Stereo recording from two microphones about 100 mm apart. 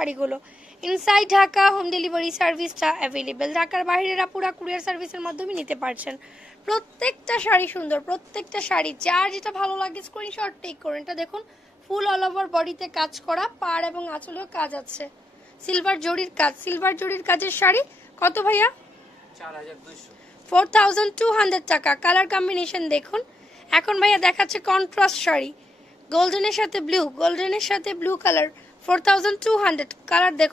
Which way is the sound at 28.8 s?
5° left (ahead or behind).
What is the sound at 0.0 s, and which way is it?
A woman's voice, 15° right (ahead or behind).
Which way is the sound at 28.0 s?
25° left (ahead or behind).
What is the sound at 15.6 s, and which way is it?
A woman's voice, 10° left (ahead or behind).